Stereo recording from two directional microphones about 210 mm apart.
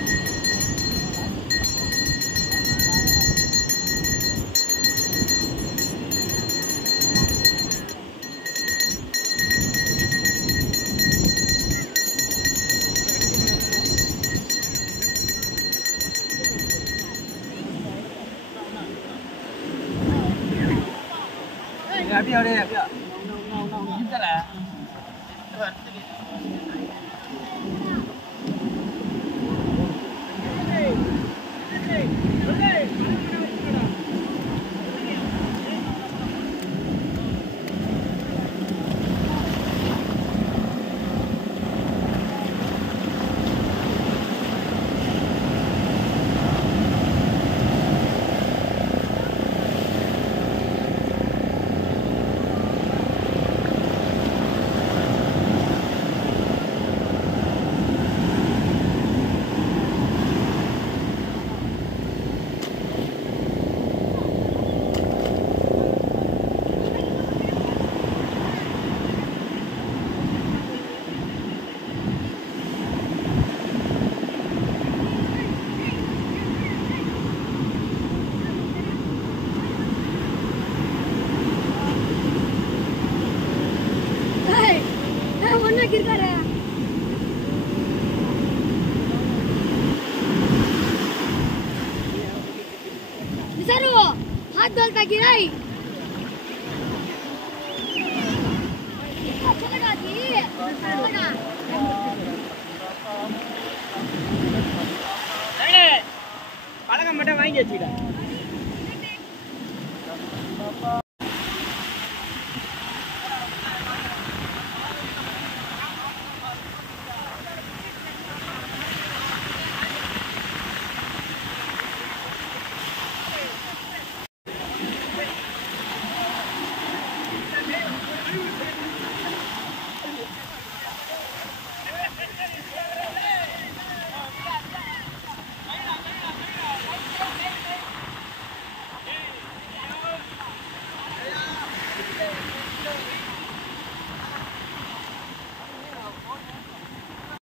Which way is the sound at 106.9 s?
50° left (ahead or behind).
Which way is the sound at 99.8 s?
40° left (ahead or behind).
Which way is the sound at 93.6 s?
35° left (ahead or behind).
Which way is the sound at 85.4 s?
40° left (ahead or behind).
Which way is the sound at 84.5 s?
40° left (ahead or behind).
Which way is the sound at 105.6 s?
40° left (ahead or behind).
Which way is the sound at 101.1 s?
45° left (ahead or behind).